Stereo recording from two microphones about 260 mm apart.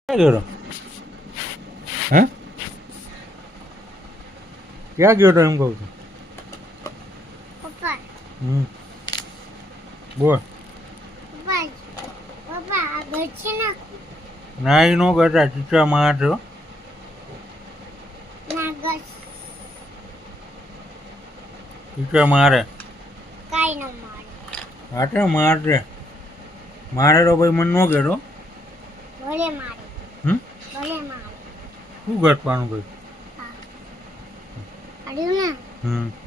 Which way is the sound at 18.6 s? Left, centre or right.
Centre.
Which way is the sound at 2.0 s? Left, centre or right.
Right.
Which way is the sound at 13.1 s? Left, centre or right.
Centre.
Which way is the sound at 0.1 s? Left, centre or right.
Centre.